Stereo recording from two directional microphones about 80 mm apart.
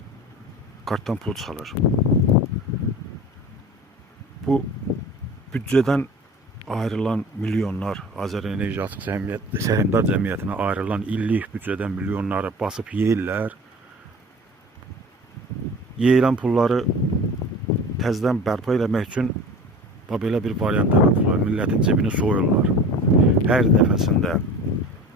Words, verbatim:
kartdan pul çıxarır. Bu büdcədən ayrılan milyonlar, Azərenerji Açıq Səhmdar Cəmiyyətinə ayrılan illik büdcədən milyonları basıb yeyirlər. Yeyilən pulları təzədən bərpa eləmək üçün belə bir variant yaratırlar. Milletin cebini soyurlar. Her defasında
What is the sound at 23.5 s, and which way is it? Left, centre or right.
Speech, centre.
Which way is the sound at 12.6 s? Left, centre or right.
Centre.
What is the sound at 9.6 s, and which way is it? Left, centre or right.
Speech, right.